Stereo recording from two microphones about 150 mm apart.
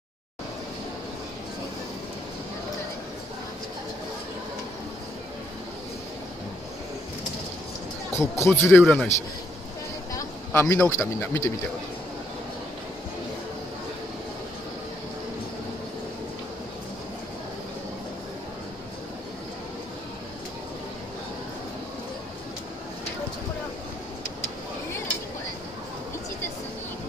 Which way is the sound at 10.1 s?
15° left (ahead or behind).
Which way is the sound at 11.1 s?
15° left (ahead or behind).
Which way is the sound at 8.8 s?
5° left (ahead or behind).